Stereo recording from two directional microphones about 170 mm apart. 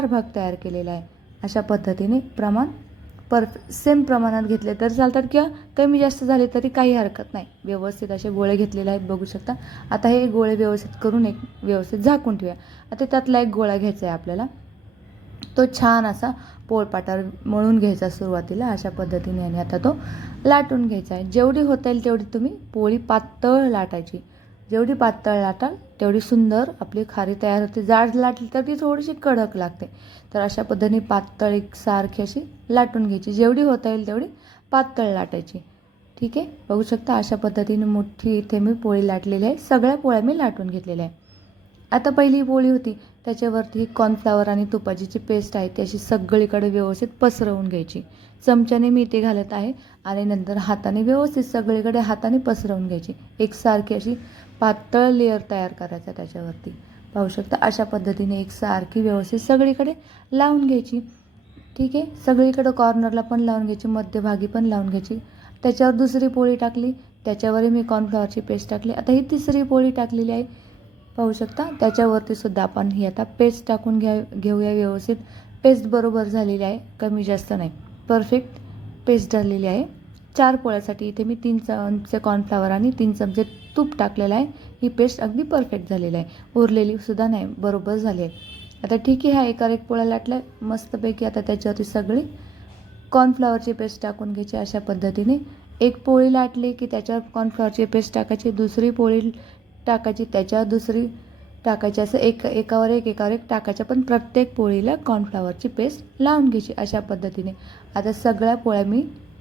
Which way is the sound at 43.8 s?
25° right (ahead or behind).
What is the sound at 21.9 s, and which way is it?
A woman's voice, 25° right (ahead or behind).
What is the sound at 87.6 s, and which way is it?
A woman's voice, 25° right (ahead or behind).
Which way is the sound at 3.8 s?
20° right (ahead or behind).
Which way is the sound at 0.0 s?
25° right (ahead or behind).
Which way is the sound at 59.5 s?
40° right (ahead or behind).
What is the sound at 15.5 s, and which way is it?
A woman's voice, 25° right (ahead or behind).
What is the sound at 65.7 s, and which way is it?
A woman's voice, 20° right (ahead or behind).